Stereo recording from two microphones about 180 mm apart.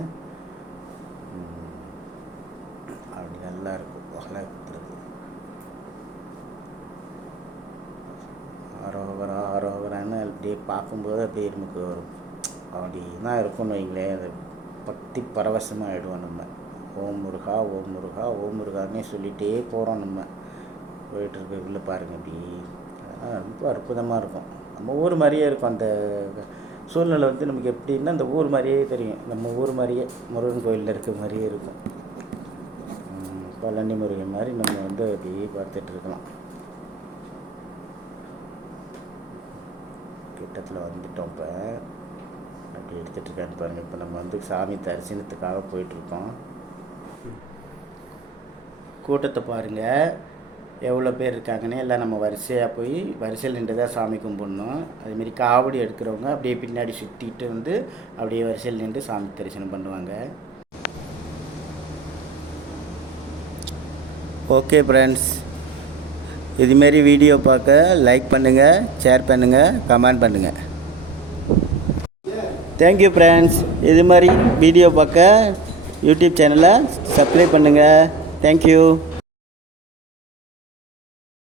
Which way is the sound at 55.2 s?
5° right (ahead or behind).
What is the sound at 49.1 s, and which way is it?
Speech, 5° right (ahead or behind).